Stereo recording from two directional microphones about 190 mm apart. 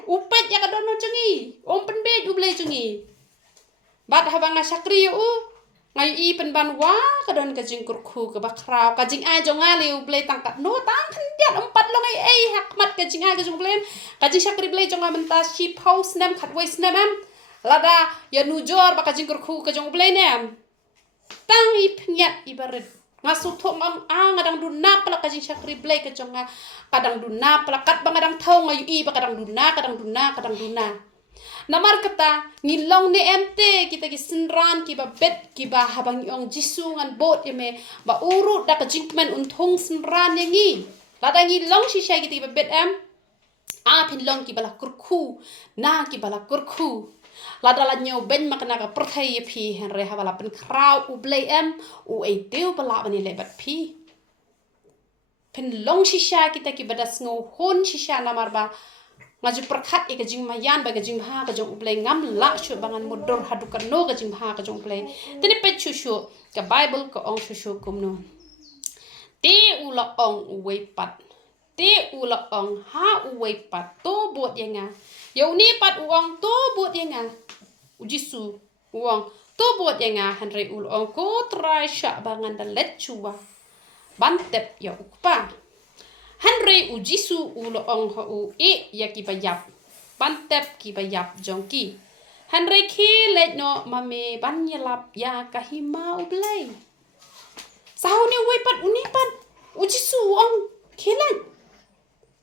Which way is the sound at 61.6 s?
20° right (ahead or behind).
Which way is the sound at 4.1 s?
25° right (ahead or behind).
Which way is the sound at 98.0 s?
20° right (ahead or behind).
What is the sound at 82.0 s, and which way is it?
Speech, 20° right (ahead or behind).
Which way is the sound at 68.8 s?
20° right (ahead or behind).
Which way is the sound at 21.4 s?
25° right (ahead or behind).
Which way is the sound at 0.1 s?
25° right (ahead or behind).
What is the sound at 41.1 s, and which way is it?
A woman's voice, 20° right (ahead or behind).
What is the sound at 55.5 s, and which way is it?
A woman's voice, 25° right (ahead or behind).